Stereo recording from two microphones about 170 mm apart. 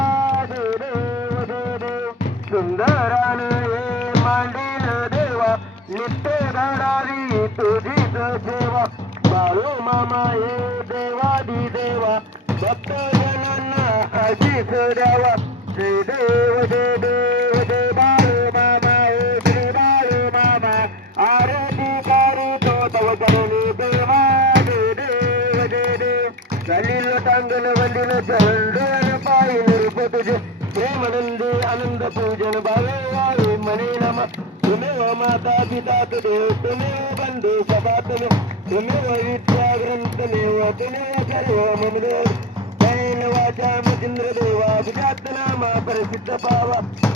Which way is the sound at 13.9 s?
65° right (ahead or behind).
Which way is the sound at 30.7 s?
35° right (ahead or behind).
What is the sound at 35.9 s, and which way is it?
Music, 45° right (ahead or behind).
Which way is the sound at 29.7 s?
60° right (ahead or behind).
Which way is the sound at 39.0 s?
50° right (ahead or behind).